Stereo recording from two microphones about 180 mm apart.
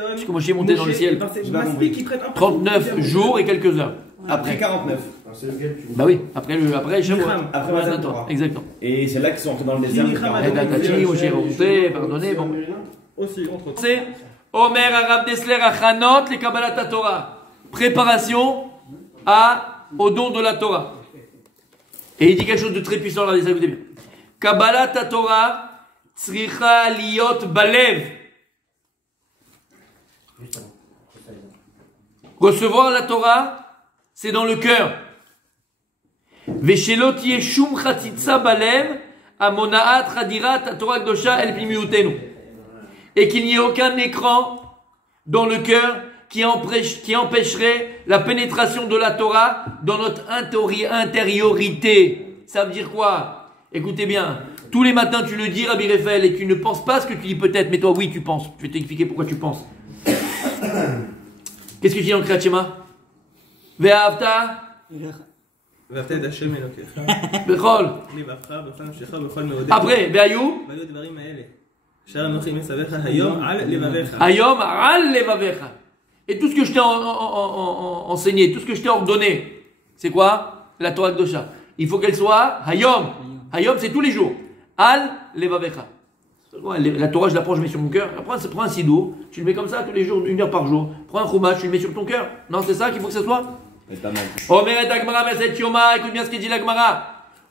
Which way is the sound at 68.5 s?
75° left (ahead or behind).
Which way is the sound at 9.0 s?
35° left (ahead or behind).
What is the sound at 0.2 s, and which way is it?
A man's voice, centre (ahead or behind).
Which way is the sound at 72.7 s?
75° left (ahead or behind).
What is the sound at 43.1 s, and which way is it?
A man's voice, 5° right (ahead or behind).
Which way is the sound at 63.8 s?
5° right (ahead or behind).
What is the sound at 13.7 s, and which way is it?
A man's voice, 5° right (ahead or behind).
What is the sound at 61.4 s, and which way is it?
Speech, centre (ahead or behind).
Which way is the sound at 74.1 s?
Centre (ahead or behind).